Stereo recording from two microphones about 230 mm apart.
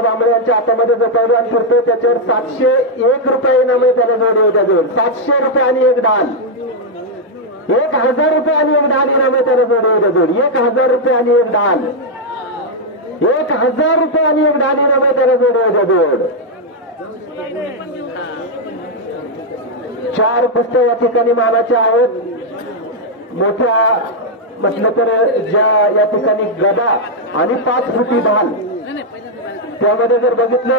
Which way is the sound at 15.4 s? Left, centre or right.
Left.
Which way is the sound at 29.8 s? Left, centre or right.
Left.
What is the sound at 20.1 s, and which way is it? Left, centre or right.
A man's voice, left.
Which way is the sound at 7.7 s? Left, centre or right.
Left.